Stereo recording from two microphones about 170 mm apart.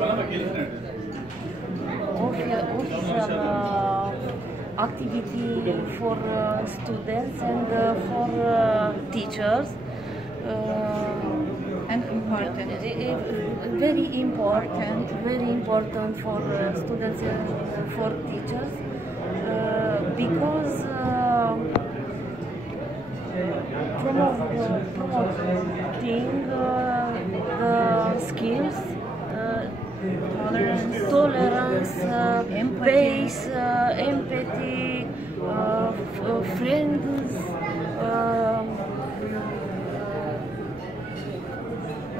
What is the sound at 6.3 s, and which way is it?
A woman's voice, 15° right (ahead or behind).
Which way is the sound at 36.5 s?
Centre (ahead or behind).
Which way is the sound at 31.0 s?
5° right (ahead or behind).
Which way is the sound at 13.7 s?
15° right (ahead or behind).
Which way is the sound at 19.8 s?
10° right (ahead or behind).